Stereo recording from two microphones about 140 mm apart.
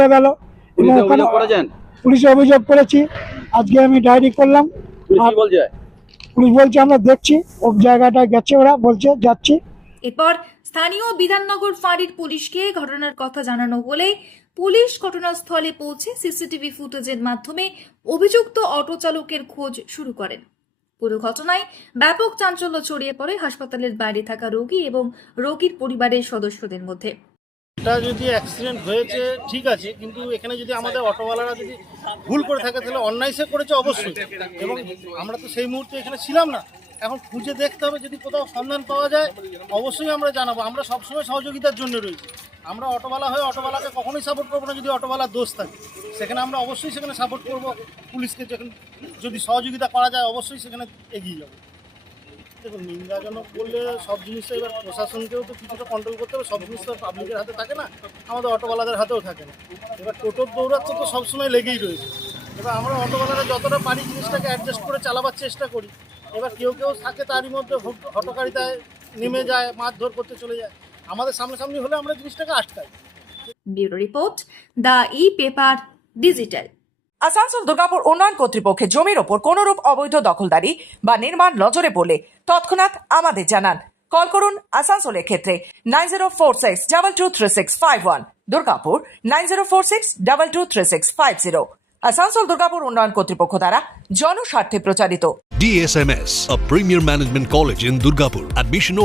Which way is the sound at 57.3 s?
Centre (ahead or behind).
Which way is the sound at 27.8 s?
Centre (ahead or behind).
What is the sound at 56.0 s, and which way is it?
Speech, 20° right (ahead or behind).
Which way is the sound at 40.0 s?
5° right (ahead or behind).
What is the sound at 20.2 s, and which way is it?
A woman's voice, 15° left (ahead or behind).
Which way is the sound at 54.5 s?
Centre (ahead or behind).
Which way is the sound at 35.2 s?
Centre (ahead or behind).